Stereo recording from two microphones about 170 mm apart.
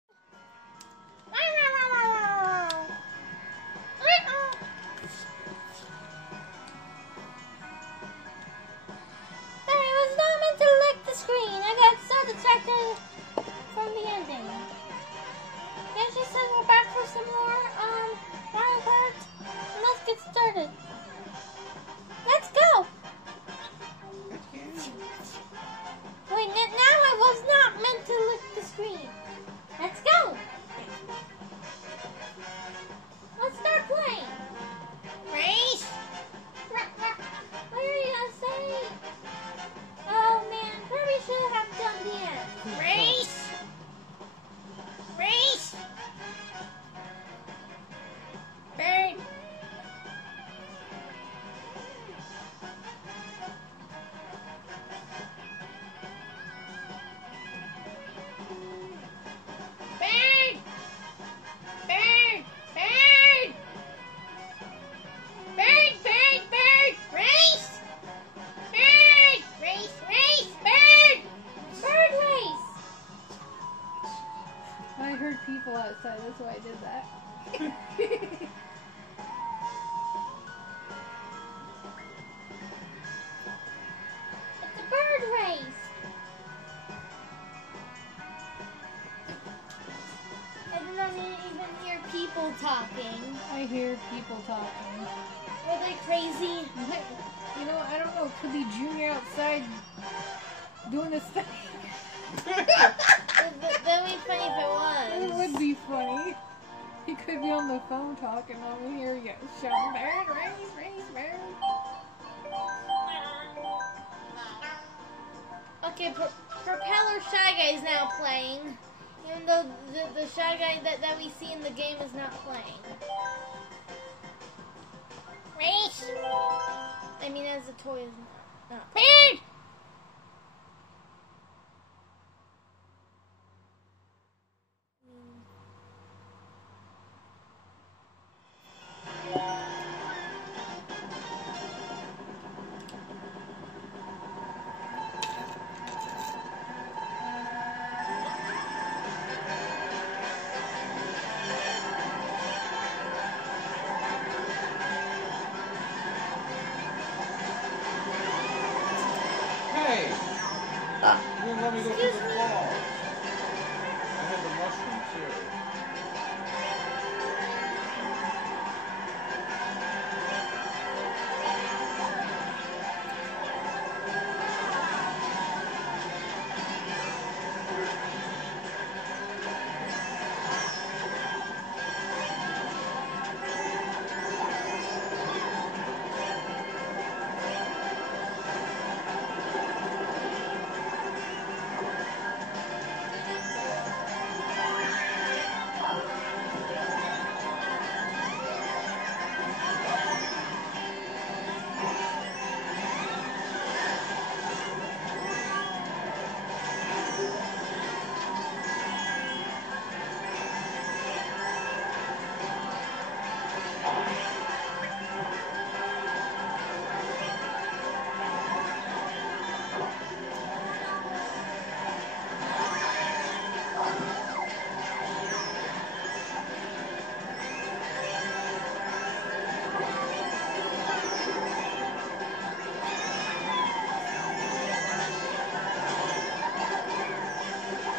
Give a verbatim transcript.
People outside, that's why I did that. It's a bird race. I don't even hear people talking. I hear people talking. Are they crazy? You know, I don't know. It could be Junior outside doing this thing. That would be funny if it was. It would be funny. He could be on the phone talking while we hear you shouting, bird, race, race, bird. Okay, Pro Propeller Shy Guy is now playing. Even though the, the Shy Guy that, that we see in the game is not playing. Race! I mean, as a toy is not. not. Bird!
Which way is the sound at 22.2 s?
35° right (ahead or behind).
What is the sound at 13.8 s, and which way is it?
Music, 35° right (ahead or behind).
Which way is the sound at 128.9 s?
25° left (ahead or behind).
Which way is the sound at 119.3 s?
55° right (ahead or behind).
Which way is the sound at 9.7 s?
30° right (ahead or behind).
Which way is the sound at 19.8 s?
35° right (ahead or behind).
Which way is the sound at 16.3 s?
40° right (ahead or behind).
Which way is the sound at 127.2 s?
50° right (ahead or behind).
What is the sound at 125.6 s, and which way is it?
A child's voice, 30° left (ahead or behind).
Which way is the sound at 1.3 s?
30° right (ahead or behind).